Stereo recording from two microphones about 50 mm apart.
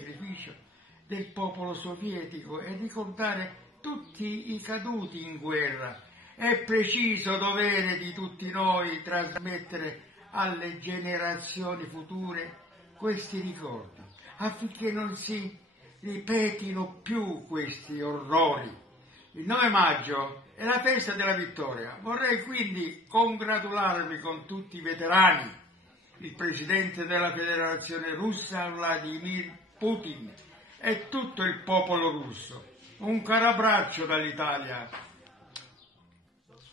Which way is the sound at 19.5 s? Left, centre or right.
Right.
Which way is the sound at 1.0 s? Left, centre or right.
Right.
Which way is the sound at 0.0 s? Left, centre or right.
Right.